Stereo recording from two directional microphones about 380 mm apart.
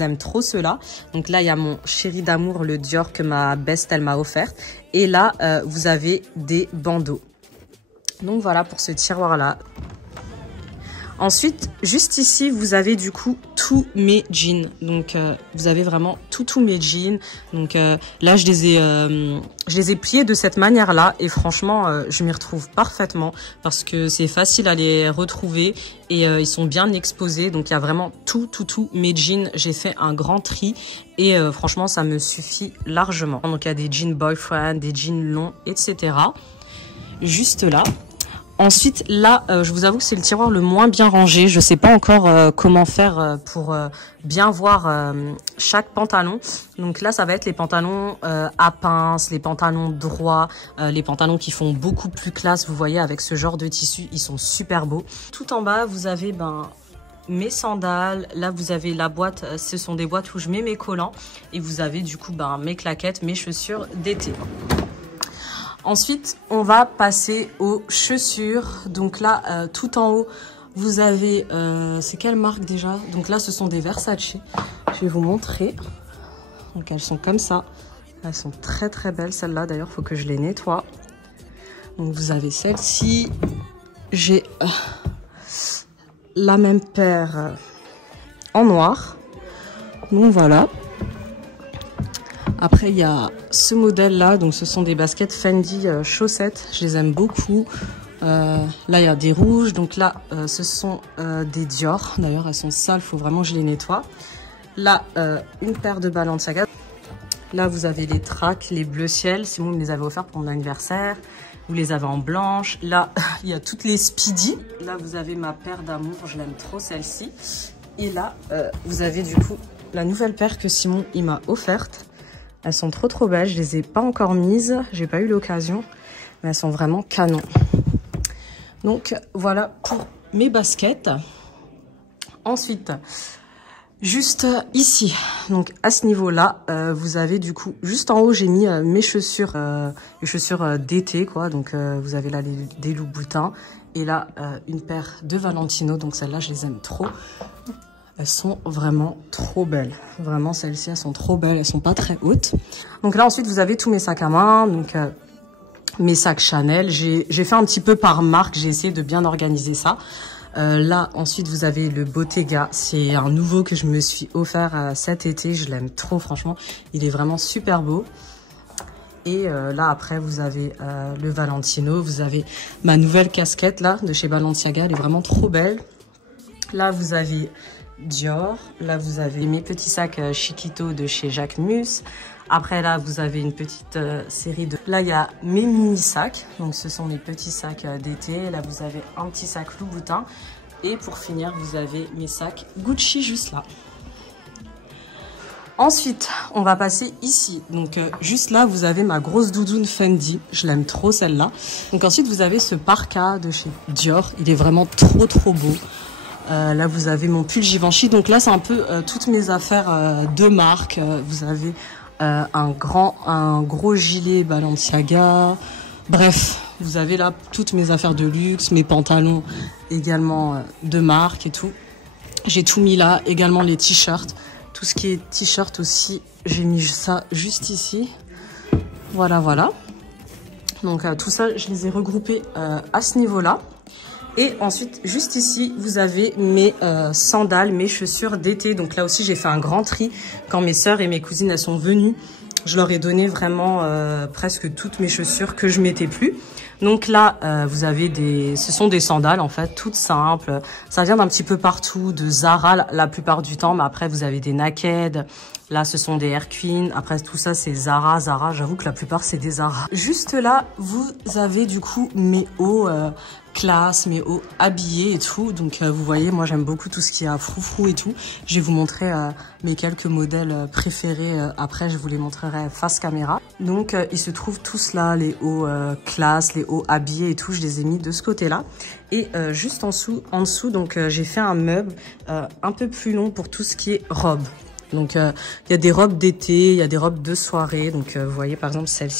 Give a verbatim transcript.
J'aime trop ceux-là. Donc là, il y a mon chéri d'amour, le Dior que ma best, elle m'a offert. Et là, euh, vous avez des bandeaux. Donc voilà pour ce tiroir-là. Ensuite, juste ici, vous avez du coup tous mes jeans. Donc, euh, vous avez vraiment tous tous mes jeans. Donc euh, là, je les ai, euh, je les ai pliés de cette manière-là. Et franchement, euh, je m'y retrouve parfaitement parce que c'est facile à les retrouver et euh, ils sont bien exposés. Donc, il y a vraiment tout, tout, tout mes jeans. J'ai fait un grand tri et euh, franchement, ça me suffit largement. Donc, il y a des jeans boyfriend, des jeans longs, et cetera. Juste là. Ensuite, là, euh, je vous avoue que c'est le tiroir le moins bien rangé. Je sais pas encore euh, comment faire euh, pour euh, bien voir euh, chaque pantalon. Donc là, ça va être les pantalons euh, à pince, les pantalons droits, euh, les pantalons qui font beaucoup plus classe. Vous voyez, avec ce genre de tissu, ils sont super beaux. Tout en bas, vous avez ben mes sandales. Là, vous avez la boîte. Ce sont des boîtes où je mets mes collants. Et vous avez du coup ben mes claquettes, mes chaussures d'été. Ensuite, on va passer aux chaussures. Donc là, euh, tout en haut, vous avez... Euh, c'est quelle marque déjà? Donc là, ce sont des Versace. Je vais vous montrer. Donc elles sont comme ça. Elles sont très très belles, celles-là. D'ailleurs, il faut que je les nettoie. Donc vous avez celle-ci. J'ai euh, la même paire euh, en noir. Donc voilà. Après, il y a ce modèle-là. Donc, ce sont des baskets Fendi euh, chaussettes. Je les aime beaucoup. Euh, là, il y a des rouges. Donc là, euh, ce sont euh, des Dior. D'ailleurs, elles sont sales. Il faut vraiment que je les nettoie. Là, euh, une paire de Balenciaga. Là, vous avez les tracks, les bleus ciel. Simon me les avait offerts pour mon anniversaire. Vous les avez en blanche. Là, il y a toutes les Speedy. Là, vous avez ma paire d'amour. Je l'aime trop, celle-ci. Et là, euh, vous avez du coup la nouvelle paire que Simon il m'a offerte. Elles sont trop trop belles, je les ai pas encore mises, j'ai pas eu l'occasion, mais elles sont vraiment canon. Donc voilà pour mes baskets. Ensuite, juste ici, donc à ce niveau-là, euh, vous avez du coup, juste en haut, j'ai mis euh, mes chaussures, euh, les chaussures euh, d'été quoi. Donc euh, vous avez là les, des Louboutins et là euh, une paire de Valentino. Donc celles-là, je les aime trop. Elles sont vraiment trop belles. Vraiment, celles-ci, elles sont trop belles. Elles sont pas très hautes. Donc là, ensuite, vous avez tous mes sacs à main. Donc, euh, mes sacs Chanel. J'ai fait un petit peu par marque. J'ai essayé de bien organiser ça. Euh, là, ensuite, vous avez le Bottega. C'est un nouveau que je me suis offert euh, cet été. Je l'aime trop, franchement. Il est vraiment super beau. Et euh, là, après, vous avez euh, le Valentino. Vous avez ma nouvelle casquette, là, de chez Balenciaga. Elle est vraiment trop belle. Là, vous avez... Dior, là vous avez mes petits sacs euh, Chiquito de chez Jacquemus. Après là vous avez une petite euh, série de... Là il y a mes mini sacs, donc ce sont mes petits sacs euh, d'été. Là vous avez un petit sac Louboutin. Et pour finir vous avez mes sacs Gucci juste là. Ensuite on va passer ici, donc euh, juste là vous avez ma grosse doudoune Fendi, je l'aime trop celle-là. Donc ensuite vous avez ce parka de chez Dior, il est vraiment trop trop beau. Euh, là, vous avez mon pull Givenchy. Donc là, c'est un peu euh, toutes mes affaires euh, de marque. Euh, vous avez euh, un grand, un gros gilet Balenciaga. Bref, vous avez là toutes mes affaires de luxe, mes pantalons également euh, de marque et tout. J'ai tout mis là, également les t-shirts. Tout ce qui est t-shirt aussi, j'ai mis ça juste ici. Voilà, voilà. Donc euh, tout ça, je les ai regroupés euh, à ce niveau-là. Et ensuite, juste ici, vous avez mes euh, sandales, mes chaussures d'été. Donc là aussi, j'ai fait un grand tri. Quand mes sœurs et mes cousines elles sont venues, je leur ai donné vraiment euh, presque toutes mes chaussures que je mettais plus. Donc là, euh, vous avez des... Ce sont des sandales, en fait, toutes simples. Ça vient d'un petit peu partout, de Zara la, la plupart du temps. Mais après, vous avez des Naked. Là, ce sont des Air Queen. Après, tout ça, c'est Zara. Zara, j'avoue que la plupart, c'est des Zara. Juste là, vous avez du coup mes hauts... Euh, classe, mais hauts habillés et tout. Donc euh, vous voyez, moi j'aime beaucoup tout ce qui est à froufrou et tout. Je vais vous montrer euh, mes quelques modèles euh, préférés. Euh, après, je vous les montrerai face caméra. Donc euh, ils se trouvent tous là, les hauts euh, classe, les hauts habillés et tout. Je les ai mis de ce côté-là. Et euh, juste en dessous, en dessous, donc euh, j'ai fait un meuble euh, un peu plus long pour tout ce qui est robe. Donc il euh, y a des robes d'été, il y a des robes de soirée. Donc euh, vous voyez par exemple celle-ci.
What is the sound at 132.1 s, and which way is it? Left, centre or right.
Speech, centre.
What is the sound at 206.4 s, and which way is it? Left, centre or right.
Speech, centre.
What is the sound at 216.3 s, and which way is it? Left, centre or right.
Speech, centre.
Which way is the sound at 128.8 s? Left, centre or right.
Centre.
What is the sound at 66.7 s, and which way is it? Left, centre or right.
Speech, centre.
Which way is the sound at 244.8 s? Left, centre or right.
Centre.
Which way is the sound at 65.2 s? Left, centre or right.
Centre.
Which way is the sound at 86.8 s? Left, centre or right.
Centre.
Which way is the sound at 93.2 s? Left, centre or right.
Centre.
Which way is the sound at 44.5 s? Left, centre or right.
Centre.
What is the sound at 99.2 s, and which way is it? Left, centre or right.
Speech, centre.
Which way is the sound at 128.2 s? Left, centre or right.
Centre.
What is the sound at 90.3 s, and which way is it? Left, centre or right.
Speech, right.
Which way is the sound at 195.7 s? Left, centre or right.
Centre.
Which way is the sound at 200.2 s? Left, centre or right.
Centre.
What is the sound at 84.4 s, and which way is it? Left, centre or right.
Hiccup, centre.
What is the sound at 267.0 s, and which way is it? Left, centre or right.
Speech, centre.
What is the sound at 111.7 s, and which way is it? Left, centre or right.
Speech, centre.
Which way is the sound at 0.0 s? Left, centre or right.
Centre.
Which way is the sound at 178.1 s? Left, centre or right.
Centre.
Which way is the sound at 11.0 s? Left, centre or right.
Centre.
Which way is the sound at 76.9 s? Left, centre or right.
Centre.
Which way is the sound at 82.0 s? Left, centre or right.
Centre.